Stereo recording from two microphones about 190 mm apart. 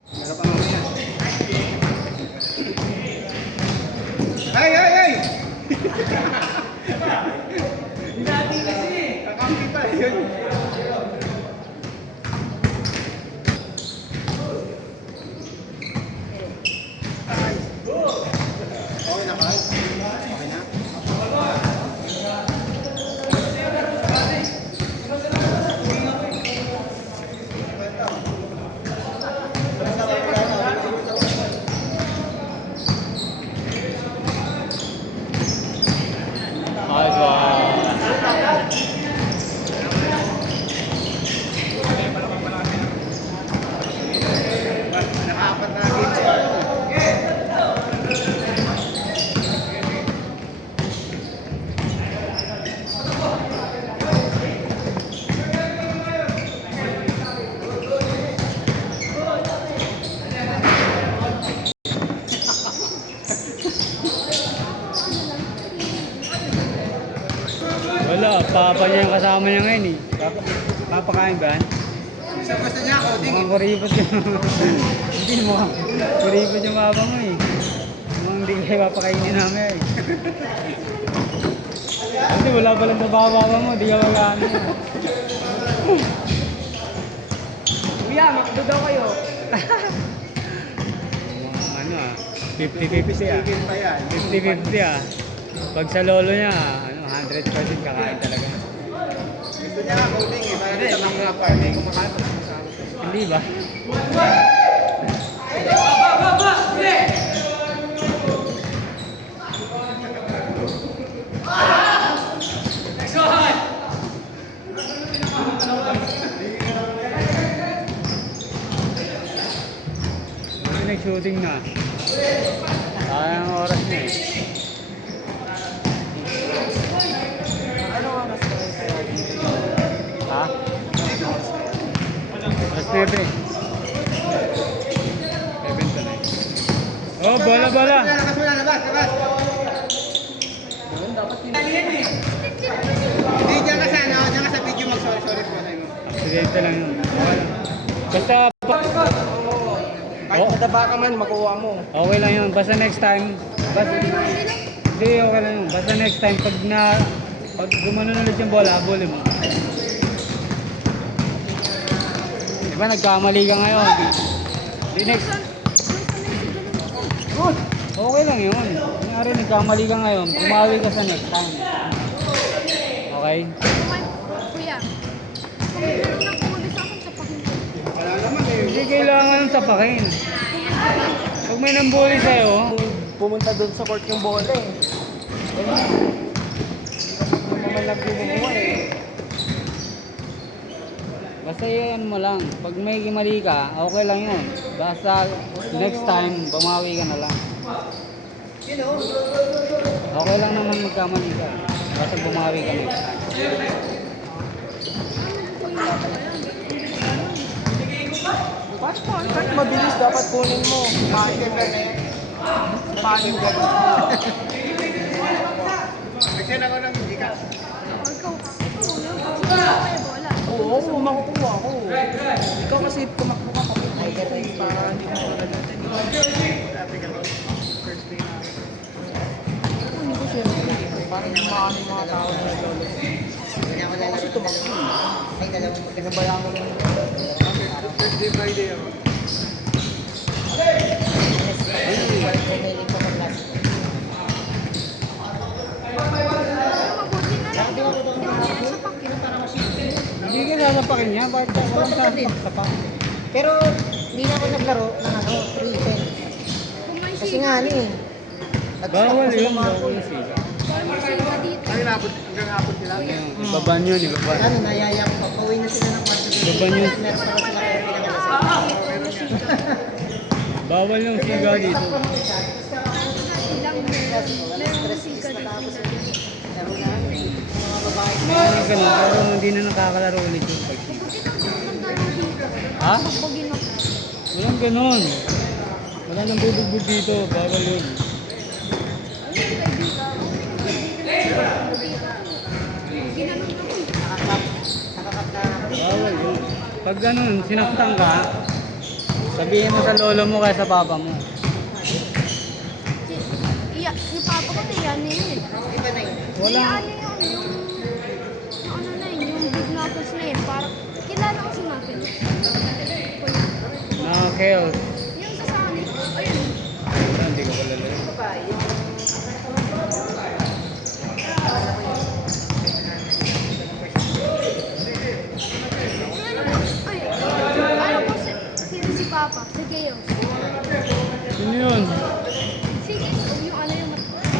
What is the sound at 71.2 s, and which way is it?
Speech, 50° right (ahead or behind).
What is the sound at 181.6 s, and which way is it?
Speech, 50° right (ahead or behind).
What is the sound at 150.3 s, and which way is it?
Speech, 35° right (ahead or behind).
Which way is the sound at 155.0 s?
50° right (ahead or behind).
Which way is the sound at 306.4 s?
40° left (ahead or behind).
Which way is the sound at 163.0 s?
40° left (ahead or behind).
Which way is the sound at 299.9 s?
5° right (ahead or behind).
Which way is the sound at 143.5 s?
60° right (ahead or behind).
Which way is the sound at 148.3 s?
40° right (ahead or behind).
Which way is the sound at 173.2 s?
35° left (ahead or behind).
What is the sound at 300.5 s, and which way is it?
Speech, 20° left (ahead or behind).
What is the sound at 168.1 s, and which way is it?
Speech, 40° left (ahead or behind).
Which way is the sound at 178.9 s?
50° right (ahead or behind).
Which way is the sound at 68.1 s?
40° right (ahead or behind).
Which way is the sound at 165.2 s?
5° left (ahead or behind).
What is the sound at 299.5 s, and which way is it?
Speech, 25° right (ahead or behind).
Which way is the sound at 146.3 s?
45° right (ahead or behind).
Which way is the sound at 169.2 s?
25° left (ahead or behind).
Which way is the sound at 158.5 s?
50° right (ahead or behind).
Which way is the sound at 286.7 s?
35° left (ahead or behind).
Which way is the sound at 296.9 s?
50° right (ahead or behind).